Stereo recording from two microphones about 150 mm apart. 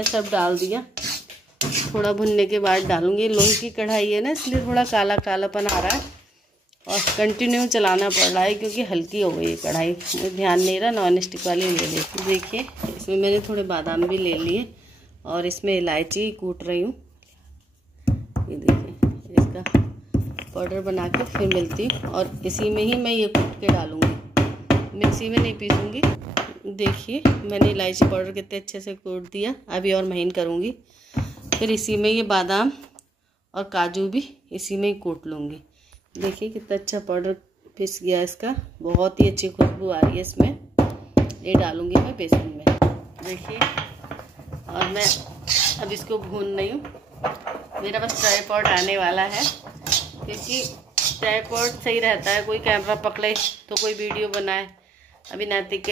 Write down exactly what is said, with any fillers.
सब डाल दिया। थोड़ा भुनने के बाद डालूंगी। लोहे की कढ़ाई है ना, इसलिए थोड़ा काला कालापन आ रहा है और कंटिन्यू चलाना पड़ रहा है क्योंकि हल्की हो गई है कढ़ाई। मुझे ध्यान नहीं रहा, नॉन स्टिक वाली ले ली। देखिए इसमें मैंने थोड़े बादाम भी ले लिए और इसमें इलायची कूट रही हूँ। ये देखिए इसका पाउडर बना के फिर मिलती हूँ और इसी में ही मैं ये कूट के डालूँगी, मिक्सी में नहीं पीसूँगी। देखिए मैंने इलायची पाउडर कितने अच्छे से कूट दिया। अभी और महीन करूँगी। फिर इसी में ये बादाम और काजू भी इसी में ही कूट लूँगी। देखिए कितना अच्छा पाउडर पिस गया इसका, बहुत ही अच्छी खुशबू आ रही है इसमें। ये डालूँगी मैं बेसन में। देखिए और मैं अब इसको भून रही हूँ। मेरा बस ट्राइपॉड आने वाला है क्योंकि ट्राइपॉड सही रहता है, कोई कैमरा पकड़े तो कोई वीडियो बनाए। अभी नैतिक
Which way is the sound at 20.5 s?
Centre (ahead or behind).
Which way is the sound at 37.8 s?
20° right (ahead or behind).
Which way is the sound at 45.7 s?
5° right (ahead or behind).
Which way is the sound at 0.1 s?
10° right (ahead or behind).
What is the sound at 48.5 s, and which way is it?
Speech, centre (ahead or behind).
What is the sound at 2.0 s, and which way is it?
Speech, centre (ahead or behind).